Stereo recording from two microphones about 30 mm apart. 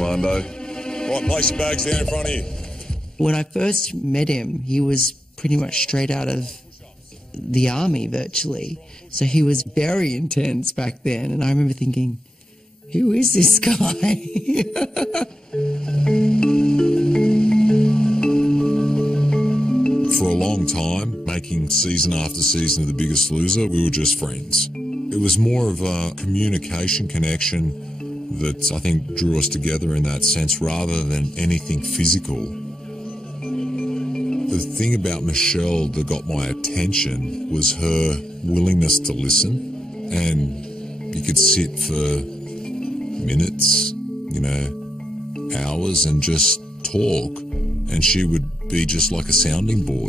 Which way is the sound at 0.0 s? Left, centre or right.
Left.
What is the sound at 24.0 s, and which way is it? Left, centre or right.
Speech, left.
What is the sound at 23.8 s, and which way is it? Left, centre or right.
Speech, left.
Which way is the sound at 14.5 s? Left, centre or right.
Left.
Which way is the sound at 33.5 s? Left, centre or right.
Left.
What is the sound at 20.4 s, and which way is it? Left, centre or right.
Speech, left.